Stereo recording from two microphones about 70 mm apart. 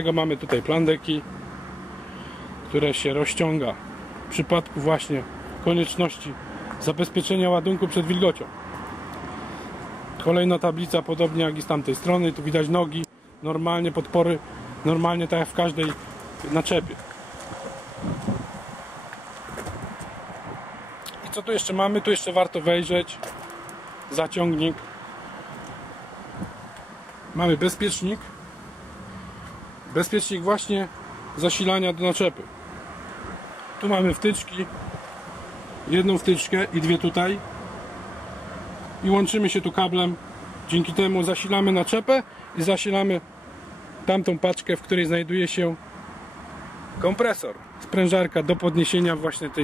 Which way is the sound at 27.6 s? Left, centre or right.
Centre.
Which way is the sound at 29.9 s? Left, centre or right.
Centre.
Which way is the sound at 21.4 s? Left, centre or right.
Centre.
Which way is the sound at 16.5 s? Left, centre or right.
Centre.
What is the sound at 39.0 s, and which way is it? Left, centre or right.
Speech, centre.